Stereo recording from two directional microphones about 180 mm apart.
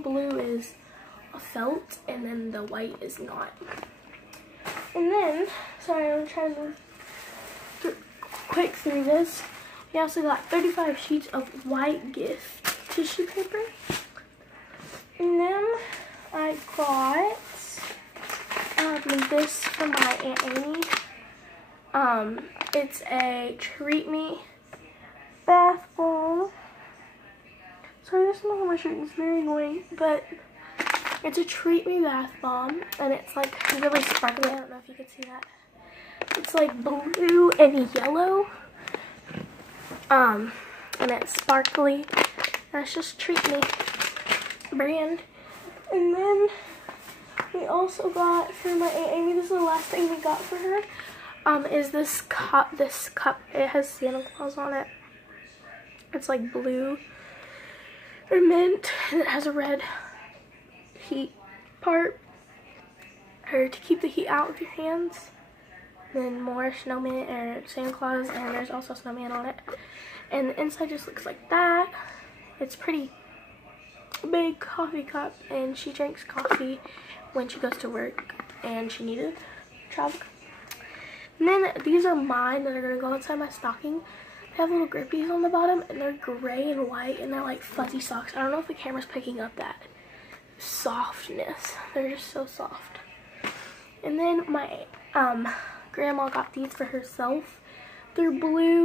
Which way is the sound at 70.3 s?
5° left (ahead or behind).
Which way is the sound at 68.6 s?
5° right (ahead or behind).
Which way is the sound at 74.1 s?
5° left (ahead or behind).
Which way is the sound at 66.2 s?
5° right (ahead or behind).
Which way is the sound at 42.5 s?
Centre (ahead or behind).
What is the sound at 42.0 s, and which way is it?
Shuffling cards, 15° left (ahead or behind).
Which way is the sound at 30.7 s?
Centre (ahead or behind).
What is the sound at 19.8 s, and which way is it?
Speech, centre (ahead or behind).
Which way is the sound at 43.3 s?
20° left (ahead or behind).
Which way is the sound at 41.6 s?
5° right (ahead or behind).